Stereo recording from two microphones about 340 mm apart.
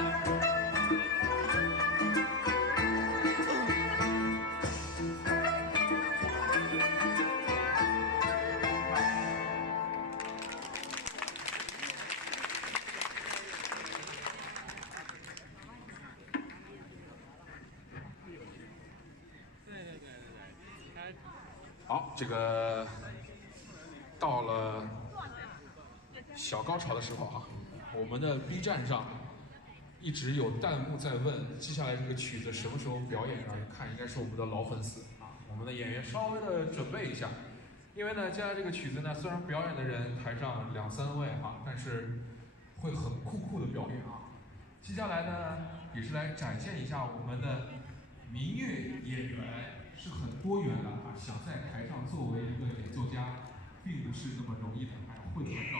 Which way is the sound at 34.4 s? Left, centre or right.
Centre.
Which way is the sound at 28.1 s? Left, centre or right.
Centre.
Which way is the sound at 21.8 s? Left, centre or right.
Centre.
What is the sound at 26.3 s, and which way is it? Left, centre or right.
A man's voice, centre.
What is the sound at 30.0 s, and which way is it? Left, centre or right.
A man's voice, centre.